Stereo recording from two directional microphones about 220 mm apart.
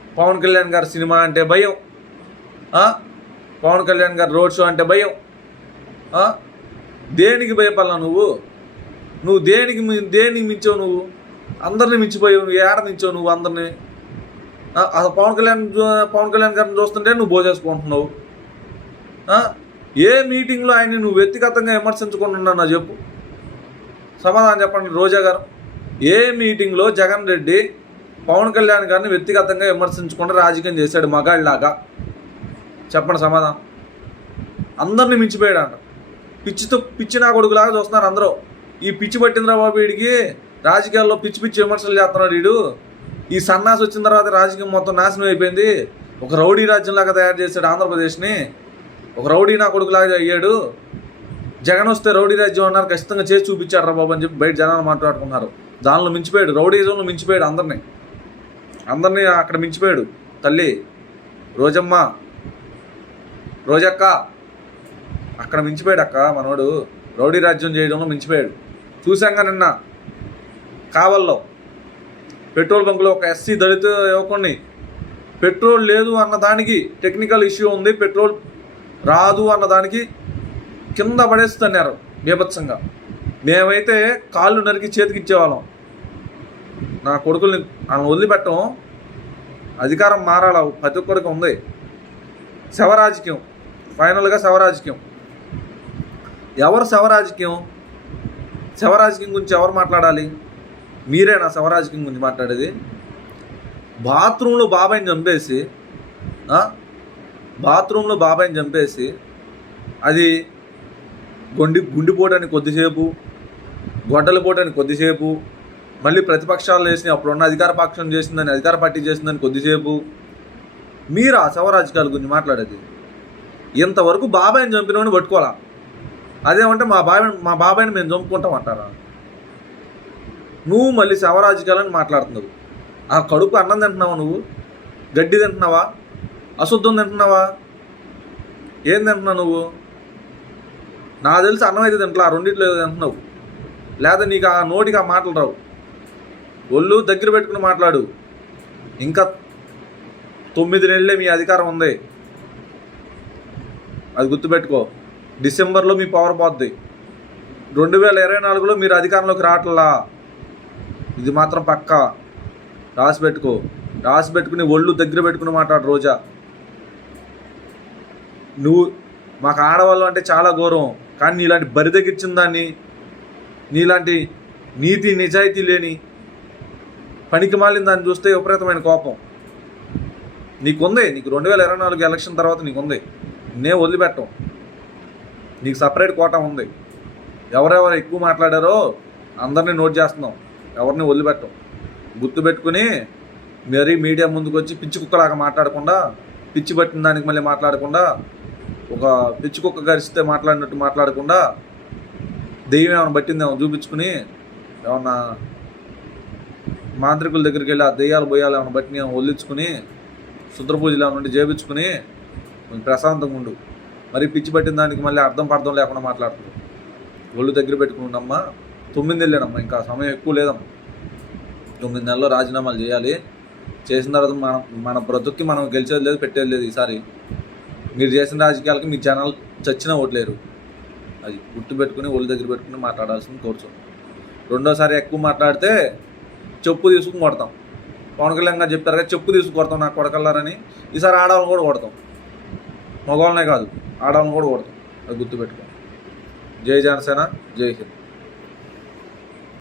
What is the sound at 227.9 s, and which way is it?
A man's voice, 20° right (ahead or behind).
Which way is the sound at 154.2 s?
15° right (ahead or behind).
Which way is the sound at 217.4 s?
20° right (ahead or behind).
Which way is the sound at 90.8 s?
15° right (ahead or behind).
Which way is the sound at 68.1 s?
15° right (ahead or behind).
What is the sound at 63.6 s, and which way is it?
Speech, 15° right (ahead or behind).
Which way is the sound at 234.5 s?
15° right (ahead or behind).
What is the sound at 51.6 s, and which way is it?
Speech, 15° right (ahead or behind).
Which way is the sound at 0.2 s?
15° right (ahead or behind).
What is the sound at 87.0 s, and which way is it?
A man's voice, 15° right (ahead or behind).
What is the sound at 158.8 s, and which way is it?
A man's voice, 15° right (ahead or behind).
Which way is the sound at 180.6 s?
15° right (ahead or behind).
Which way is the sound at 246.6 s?
15° right (ahead or behind).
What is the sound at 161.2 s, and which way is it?
A man's voice, 15° right (ahead or behind).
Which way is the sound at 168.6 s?
15° right (ahead or behind).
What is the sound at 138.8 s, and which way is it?
A man's voice, 15° right (ahead or behind).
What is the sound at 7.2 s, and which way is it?
A man's voice, 15° right (ahead or behind).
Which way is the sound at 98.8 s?
15° right (ahead or behind).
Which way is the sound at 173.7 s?
15° right (ahead or behind).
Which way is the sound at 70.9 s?
15° right (ahead or behind).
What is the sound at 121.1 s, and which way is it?
A man's voice, 15° right (ahead or behind).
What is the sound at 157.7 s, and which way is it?
A man's voice, 15° right (ahead or behind).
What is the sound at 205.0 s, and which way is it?
A man's voice, 15° right (ahead or behind).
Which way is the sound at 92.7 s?
15° right (ahead or behind).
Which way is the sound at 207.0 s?
15° right (ahead or behind).